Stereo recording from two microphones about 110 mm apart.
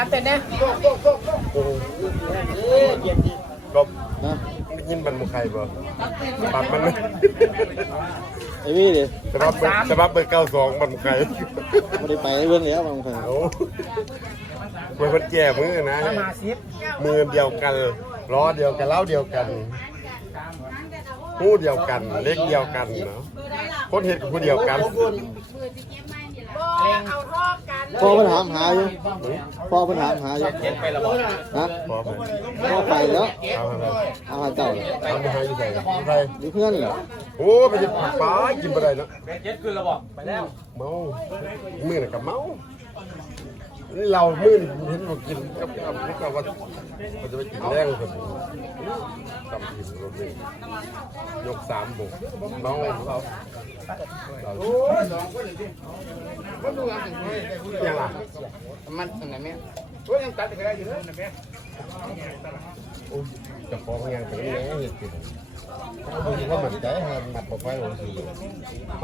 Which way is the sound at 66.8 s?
Centre (ahead or behind).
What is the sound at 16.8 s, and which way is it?
Speech, 30° left (ahead or behind).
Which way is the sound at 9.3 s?
30° left (ahead or behind).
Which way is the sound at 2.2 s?
55° left (ahead or behind).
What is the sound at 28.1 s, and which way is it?
Speech, 40° right (ahead or behind).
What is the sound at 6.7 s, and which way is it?
Speech, 25° left (ahead or behind).